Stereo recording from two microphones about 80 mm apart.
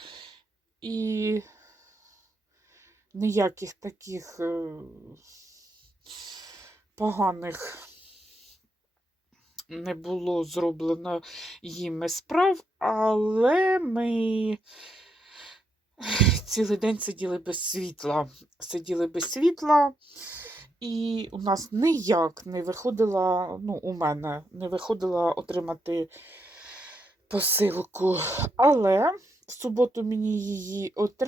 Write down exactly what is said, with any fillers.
І ніяких таких поганих не було зроблено їм справ, але ми цілий день сиділи без світла. Сиділи без світла, і у нас ніяк не виходило, ну, у мене не виходило отримати посилку. Але в суботу мені її отримали.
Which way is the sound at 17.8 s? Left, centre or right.
Centre.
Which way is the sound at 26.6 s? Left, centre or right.
Centre.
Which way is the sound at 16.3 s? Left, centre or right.
Centre.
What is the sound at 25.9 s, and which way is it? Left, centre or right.
Speech, right.